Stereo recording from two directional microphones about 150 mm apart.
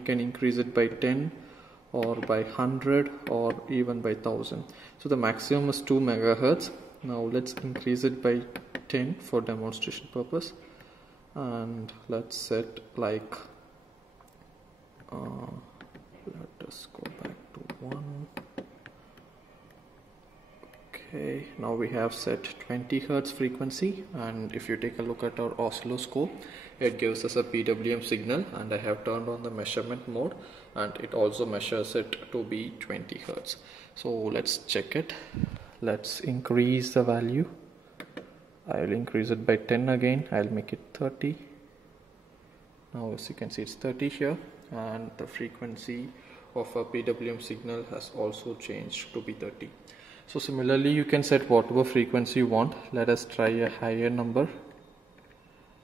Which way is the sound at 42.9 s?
15° right (ahead or behind).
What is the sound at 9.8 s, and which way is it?
Speech, 20° right (ahead or behind).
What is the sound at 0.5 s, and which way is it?
Speech, 20° right (ahead or behind).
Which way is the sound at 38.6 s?
15° right (ahead or behind).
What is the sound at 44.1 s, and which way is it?
Speech, centre (ahead or behind).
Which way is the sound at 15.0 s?
10° right (ahead or behind).